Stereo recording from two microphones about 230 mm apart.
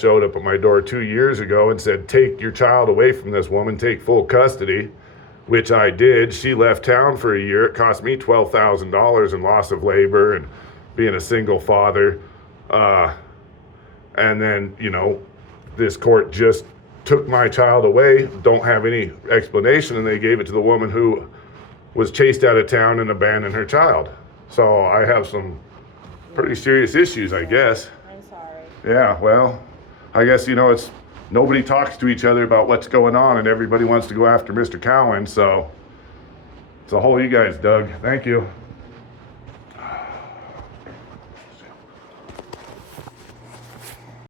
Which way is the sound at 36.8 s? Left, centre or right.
Left.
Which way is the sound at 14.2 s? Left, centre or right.
Left.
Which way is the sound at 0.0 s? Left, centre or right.
Left.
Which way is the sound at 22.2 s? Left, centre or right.
Left.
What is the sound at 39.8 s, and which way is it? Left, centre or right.
Horse, left.